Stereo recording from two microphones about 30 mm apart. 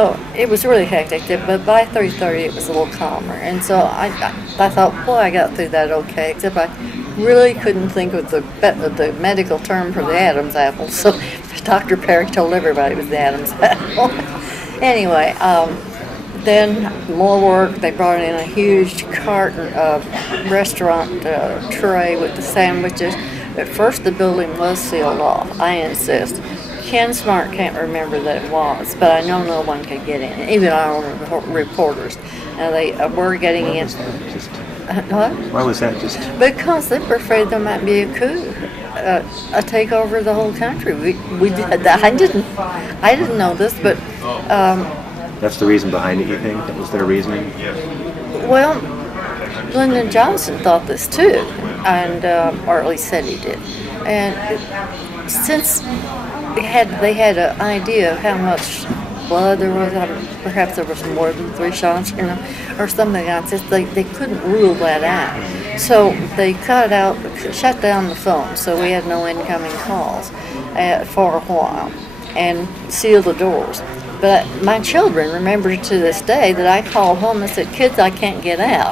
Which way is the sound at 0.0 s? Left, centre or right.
Centre.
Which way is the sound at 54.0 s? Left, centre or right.
Centre.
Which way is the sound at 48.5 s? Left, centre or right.
Centre.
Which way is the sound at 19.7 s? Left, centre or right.
Centre.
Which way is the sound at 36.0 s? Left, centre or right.
Centre.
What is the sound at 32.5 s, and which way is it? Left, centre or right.
Speech, centre.